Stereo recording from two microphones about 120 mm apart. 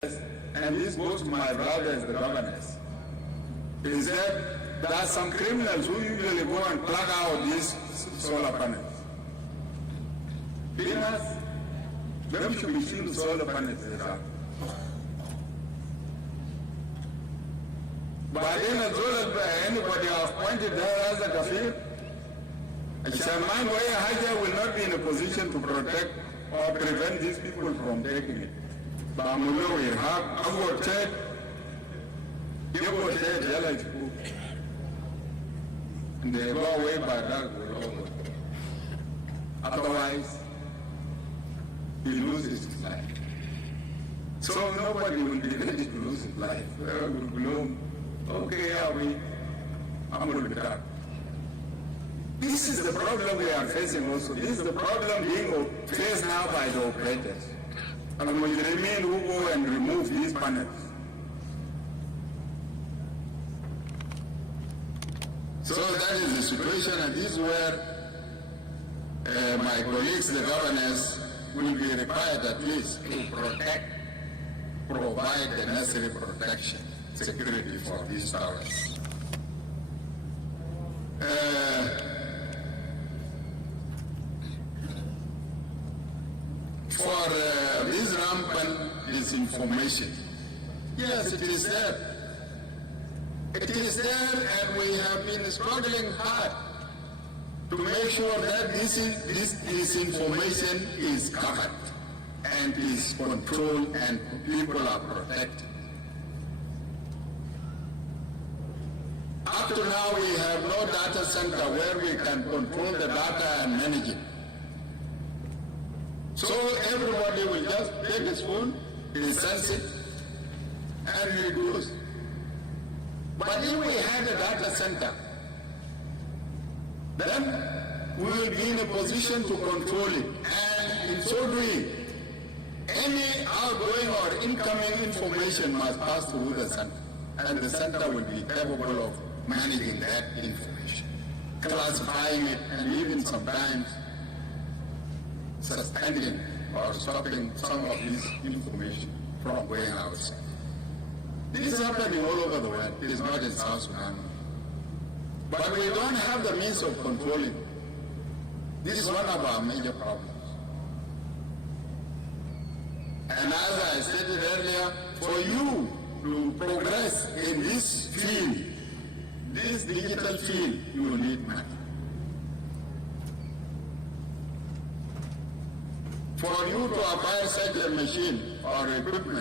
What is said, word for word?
and this goes to my brothers, the governors, is that there are some criminals who usually go and plug out these solar panels. Cleaners, maybe should be seen solar panels around. But then as well as anybody has pointed there as a kafir, Shaman Waya Haja will not be in a position to protect or prevent these people from taking it. But we have our church, give us church, yellow is cool. And they go away by that will over. Otherwise, he loses his life. So nobody will be ready to lose his life. They will gloom. Okay, yeah, we, I'm going to be done. This is the problem we are facing also. This is the problem being faced now by the operators. And we remain who go and remove these panels. So that is the situation, and this is where uh, my colleagues, the governors, will be required at least to protect, provide the necessary protection, security for these towers. Uh, For uh, this rampant disinformation, yes, it is there. It is there, and we have been struggling hard to make sure that this, is, this disinformation is covered and is controlled and people are protected. Up to now, we have no data center where we can control the data and manage it. So everybody will just take his phone, he sends it, and he goes. But if we had a data center, then we will be in a position to control it. And in so doing, any outgoing or incoming information must pass through the center. And the center will be capable of managing that information, classifying it, and even sometimes suspending or stopping some of this information from going outside. This is happening all over the world. It is not in South Sudan. But we don't have the means of controlling. This is one of our major problems. And as I stated earlier, for you to progress in this field, this digital field, you need money. For you to acquire such a machine or equipment,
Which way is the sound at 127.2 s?
40° left (ahead or behind).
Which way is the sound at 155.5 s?
40° left (ahead or behind).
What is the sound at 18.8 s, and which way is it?
A man's voice, 30° left (ahead or behind).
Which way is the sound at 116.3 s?
40° left (ahead or behind).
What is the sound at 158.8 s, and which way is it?
A man's voice, 40° left (ahead or behind).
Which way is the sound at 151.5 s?
40° left (ahead or behind).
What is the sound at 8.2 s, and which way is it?
A man's voice, 30° left (ahead or behind).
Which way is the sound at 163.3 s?
40° left (ahead or behind).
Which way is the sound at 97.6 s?
40° left (ahead or behind).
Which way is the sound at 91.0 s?
40° left (ahead or behind).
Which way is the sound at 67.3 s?
40° left (ahead or behind).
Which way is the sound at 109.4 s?
40° left (ahead or behind).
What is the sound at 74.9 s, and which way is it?
A man's voice, 40° left (ahead or behind).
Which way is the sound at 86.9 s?
40° left (ahead or behind).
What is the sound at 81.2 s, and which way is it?
Grunt, 40° left (ahead or behind).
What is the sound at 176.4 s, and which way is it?
A man's voice, 40° left (ahead or behind).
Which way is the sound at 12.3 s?
30° left (ahead or behind).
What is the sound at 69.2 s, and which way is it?
A man's voice, 40° left (ahead or behind).